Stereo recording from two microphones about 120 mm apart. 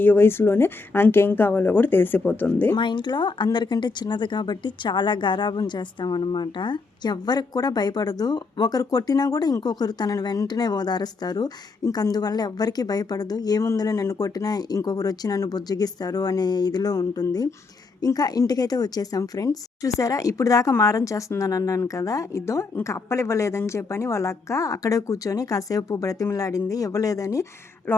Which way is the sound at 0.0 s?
15° left (ahead or behind).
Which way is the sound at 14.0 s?
30° left (ahead or behind).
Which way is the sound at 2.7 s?
40° left (ahead or behind).